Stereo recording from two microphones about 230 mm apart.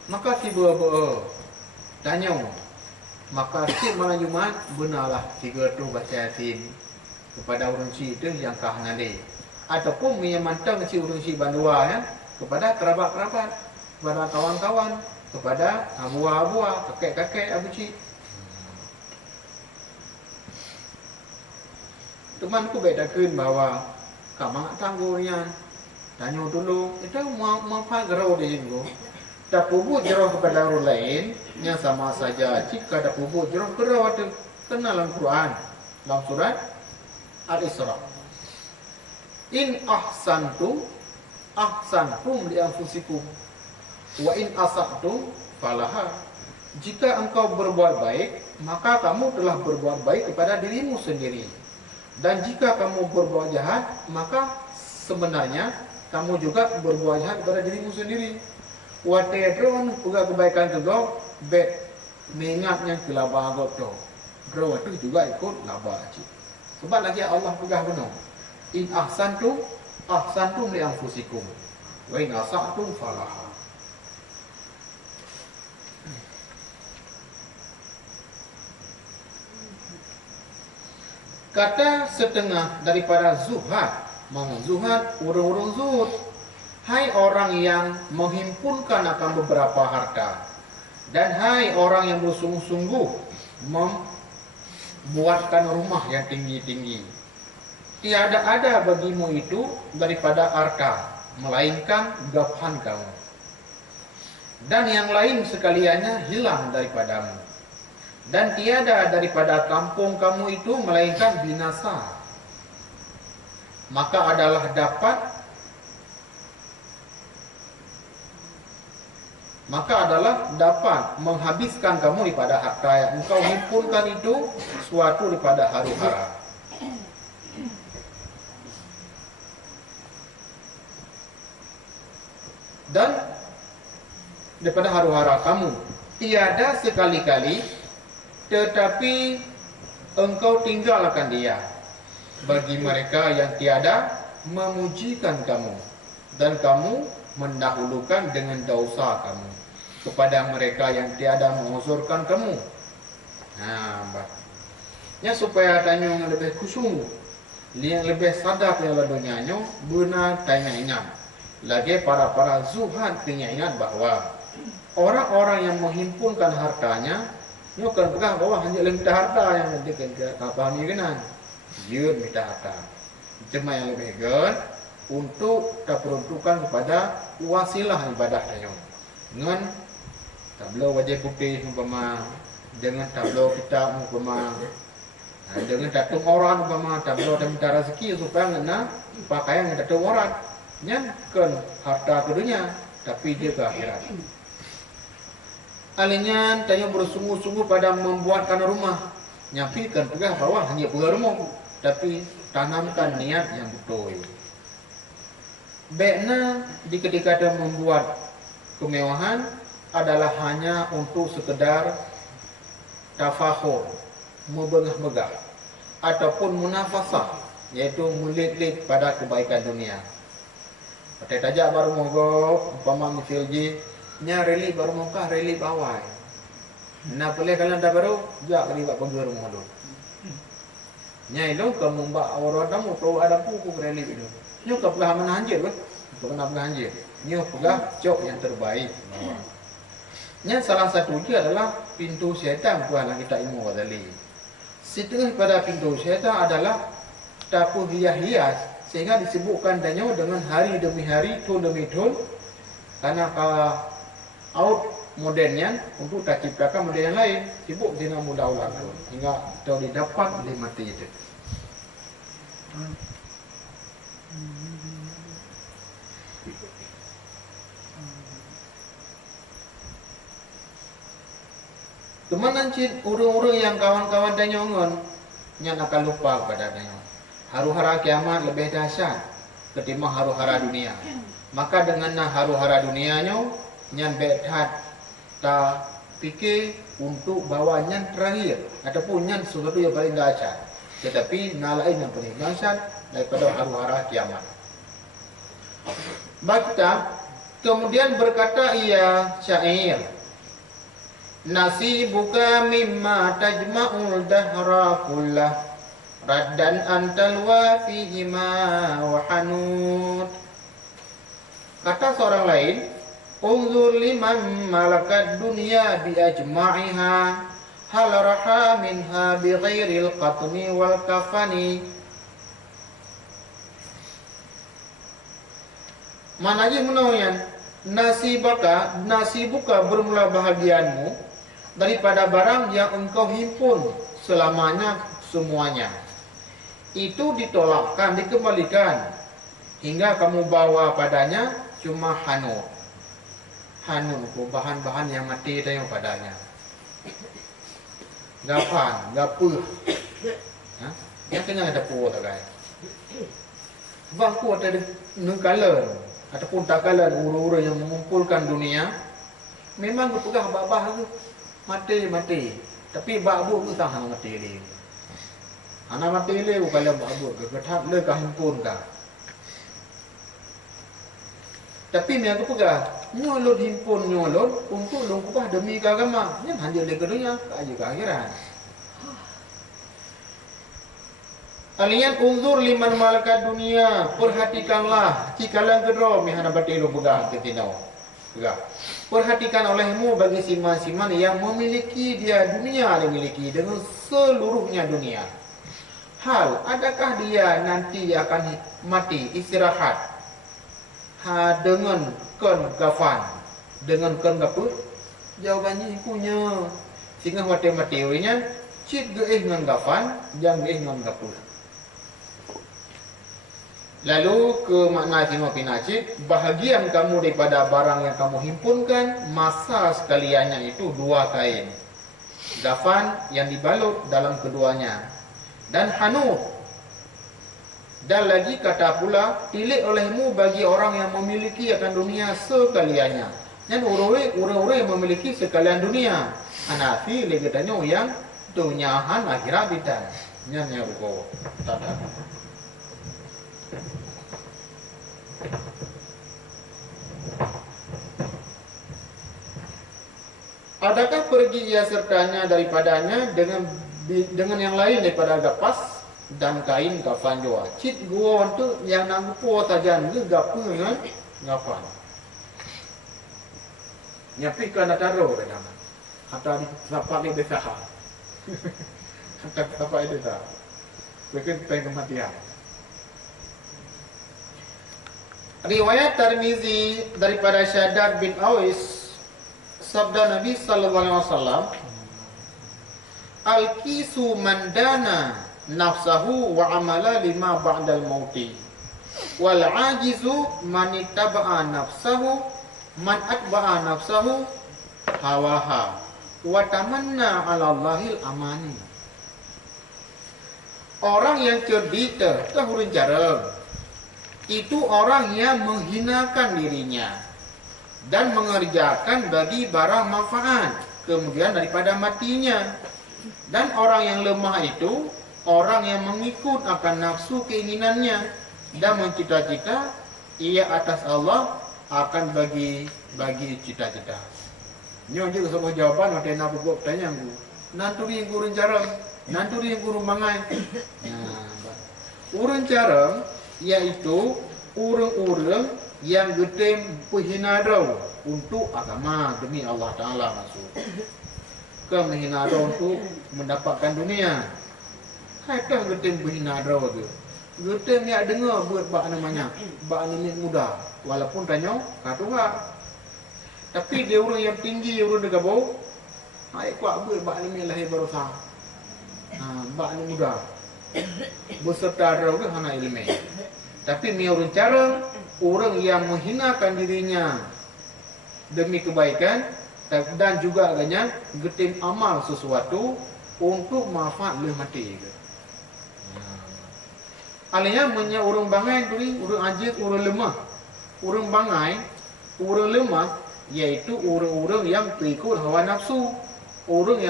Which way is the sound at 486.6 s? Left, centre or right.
Centre.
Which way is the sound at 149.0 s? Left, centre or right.
Centre.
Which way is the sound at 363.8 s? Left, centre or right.
Centre.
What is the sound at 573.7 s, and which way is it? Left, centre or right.
Speech, right.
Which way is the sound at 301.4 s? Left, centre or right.
Centre.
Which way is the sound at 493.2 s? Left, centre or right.
Centre.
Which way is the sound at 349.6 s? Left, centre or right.
Centre.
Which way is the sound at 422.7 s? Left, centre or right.
Centre.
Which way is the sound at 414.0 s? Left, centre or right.
Centre.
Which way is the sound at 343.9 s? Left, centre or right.
Centre.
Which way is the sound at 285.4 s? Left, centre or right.
Centre.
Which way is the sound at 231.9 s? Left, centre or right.
Right.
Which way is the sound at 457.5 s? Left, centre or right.
Right.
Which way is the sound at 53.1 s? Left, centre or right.
Centre.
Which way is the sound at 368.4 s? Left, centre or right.
Right.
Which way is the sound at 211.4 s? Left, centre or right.
Centre.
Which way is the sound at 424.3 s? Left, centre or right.
Centre.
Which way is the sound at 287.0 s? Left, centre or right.
Right.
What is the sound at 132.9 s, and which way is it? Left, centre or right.
Cricket, centre.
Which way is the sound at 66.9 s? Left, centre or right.
Centre.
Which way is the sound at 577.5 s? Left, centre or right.
Centre.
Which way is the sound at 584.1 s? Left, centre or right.
Right.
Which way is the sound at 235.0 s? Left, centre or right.
Centre.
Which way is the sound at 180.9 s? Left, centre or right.
Centre.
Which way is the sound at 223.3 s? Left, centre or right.
Centre.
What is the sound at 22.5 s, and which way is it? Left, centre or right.
Speech, centre.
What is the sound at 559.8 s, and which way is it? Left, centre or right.
Speech, centre.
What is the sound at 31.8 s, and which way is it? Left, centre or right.
Speech, centre.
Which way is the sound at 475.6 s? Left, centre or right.
Centre.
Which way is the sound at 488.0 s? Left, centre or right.
Right.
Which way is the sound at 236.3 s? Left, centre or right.
Right.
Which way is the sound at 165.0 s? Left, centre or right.
Centre.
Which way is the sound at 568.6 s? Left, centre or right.
Centre.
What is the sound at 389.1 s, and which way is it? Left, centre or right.
A man's voice, centre.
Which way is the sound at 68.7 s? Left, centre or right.
Centre.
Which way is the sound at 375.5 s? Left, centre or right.
Centre.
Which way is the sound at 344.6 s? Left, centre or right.
Centre.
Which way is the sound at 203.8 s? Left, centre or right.
Right.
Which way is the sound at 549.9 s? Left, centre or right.
Centre.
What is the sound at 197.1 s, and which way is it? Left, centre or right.
A man's voice, right.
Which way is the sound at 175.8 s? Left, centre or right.
Centre.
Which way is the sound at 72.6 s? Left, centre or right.
Centre.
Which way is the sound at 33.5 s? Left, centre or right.
Centre.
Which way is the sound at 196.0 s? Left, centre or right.
Centre.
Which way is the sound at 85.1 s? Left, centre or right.
Centre.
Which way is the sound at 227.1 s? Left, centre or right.
Centre.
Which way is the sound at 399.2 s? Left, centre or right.
Centre.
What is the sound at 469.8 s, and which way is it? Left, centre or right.
A man's voice, centre.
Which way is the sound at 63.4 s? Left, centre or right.
Right.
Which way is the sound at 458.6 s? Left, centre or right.
Right.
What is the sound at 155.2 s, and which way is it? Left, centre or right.
A man's voice, centre.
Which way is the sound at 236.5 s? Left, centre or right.
Centre.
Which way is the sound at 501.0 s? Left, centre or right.
Centre.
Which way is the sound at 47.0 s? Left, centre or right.
Centre.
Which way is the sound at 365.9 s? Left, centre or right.
Centre.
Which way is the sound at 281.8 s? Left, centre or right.
Centre.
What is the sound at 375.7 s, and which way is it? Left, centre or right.
A man's voice, centre.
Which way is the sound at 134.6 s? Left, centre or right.
Centre.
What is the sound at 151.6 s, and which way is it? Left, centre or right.
A man's voice, right.